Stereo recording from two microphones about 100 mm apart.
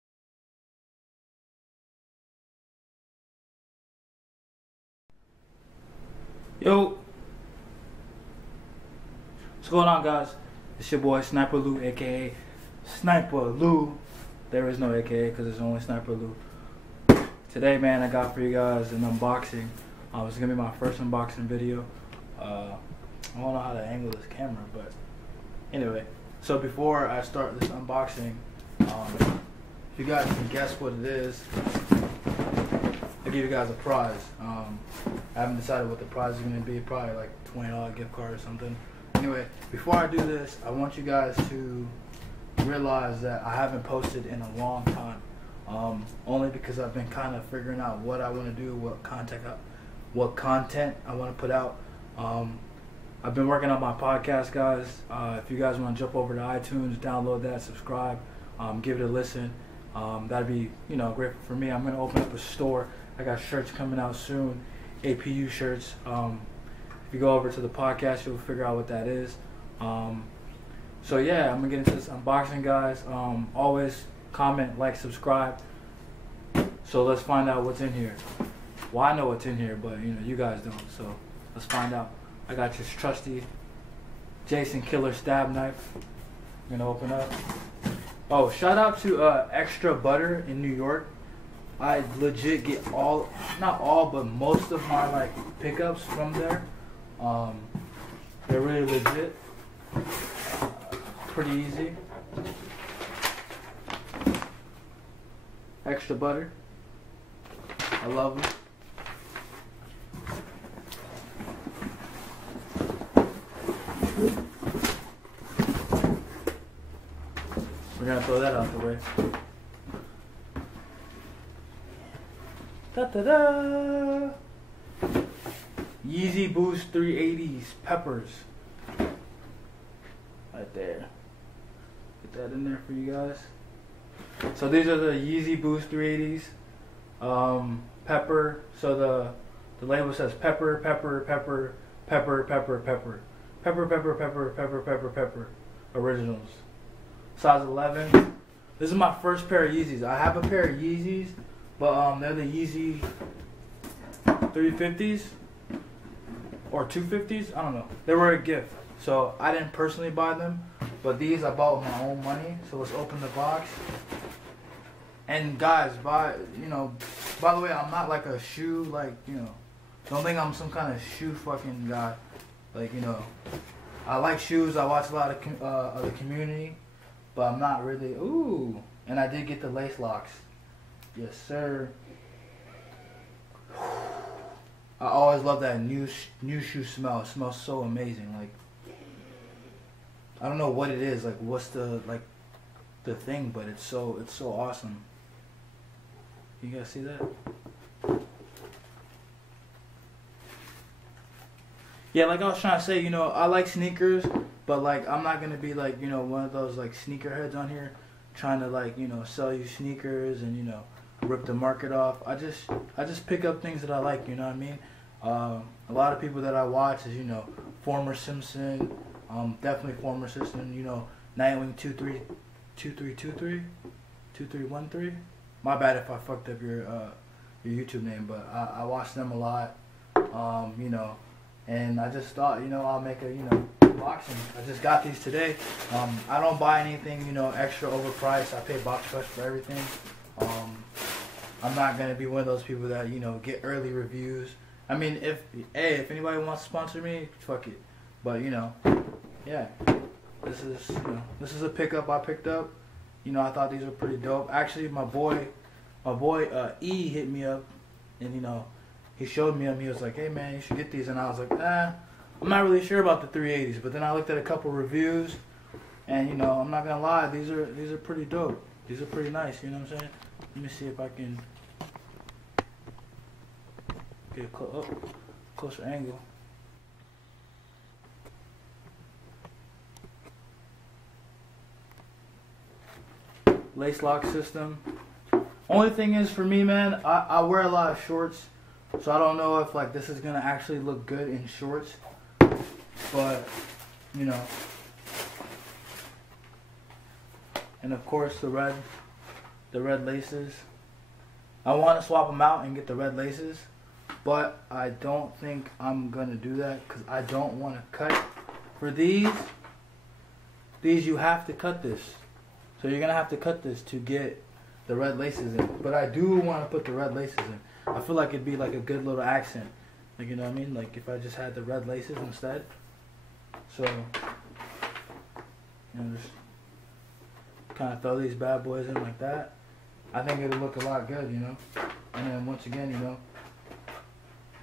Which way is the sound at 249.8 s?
10° left (ahead or behind).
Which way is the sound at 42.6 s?
Centre (ahead or behind).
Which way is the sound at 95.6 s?
5° right (ahead or behind).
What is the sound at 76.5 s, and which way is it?
Speech, centre (ahead or behind).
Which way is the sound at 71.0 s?
5° right (ahead or behind).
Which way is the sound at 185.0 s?
5° right (ahead or behind).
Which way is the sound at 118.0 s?
5° right (ahead or behind).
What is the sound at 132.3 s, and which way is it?
Speech, 10° right (ahead or behind).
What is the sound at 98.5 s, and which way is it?
Speech, centre (ahead or behind).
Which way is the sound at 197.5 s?
5° left (ahead or behind).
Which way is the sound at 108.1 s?
10° right (ahead or behind).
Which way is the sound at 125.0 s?
5° left (ahead or behind).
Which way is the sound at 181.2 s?
5° right (ahead or behind).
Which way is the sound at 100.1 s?
15° left (ahead or behind).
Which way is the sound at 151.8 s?
Centre (ahead or behind).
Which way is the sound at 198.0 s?
10° left (ahead or behind).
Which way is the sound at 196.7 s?
5° right (ahead or behind).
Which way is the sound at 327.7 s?
10° right (ahead or behind).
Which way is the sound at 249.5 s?
10° right (ahead or behind).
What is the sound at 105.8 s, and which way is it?
Speech, 5° right (ahead or behind).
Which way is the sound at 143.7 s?
Centre (ahead or behind).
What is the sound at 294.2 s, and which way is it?
Speech, centre (ahead or behind).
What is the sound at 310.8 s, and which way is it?
Speech, 10° right (ahead or behind).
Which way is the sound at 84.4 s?
5° right (ahead or behind).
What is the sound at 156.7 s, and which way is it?
Speech, 5° right (ahead or behind).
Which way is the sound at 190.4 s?
5° right (ahead or behind).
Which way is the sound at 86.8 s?
Centre (ahead or behind).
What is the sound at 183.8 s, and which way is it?
Gasp, 5° right (ahead or behind).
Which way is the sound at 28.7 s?
5° left (ahead or behind).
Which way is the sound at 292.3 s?
5° left (ahead or behind).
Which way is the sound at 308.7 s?
10° right (ahead or behind).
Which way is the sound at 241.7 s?
5° right (ahead or behind).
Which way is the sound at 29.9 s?
5° right (ahead or behind).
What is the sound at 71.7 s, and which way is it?
Speech, centre (ahead or behind).